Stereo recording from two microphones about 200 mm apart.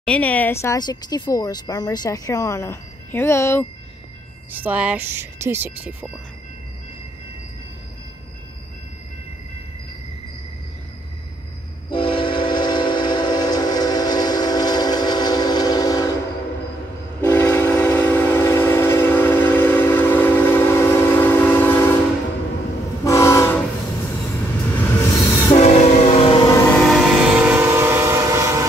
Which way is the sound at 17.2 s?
15° left (ahead or behind).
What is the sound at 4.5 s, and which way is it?
Speech, 5° right (ahead or behind).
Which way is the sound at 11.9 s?
25° left (ahead or behind).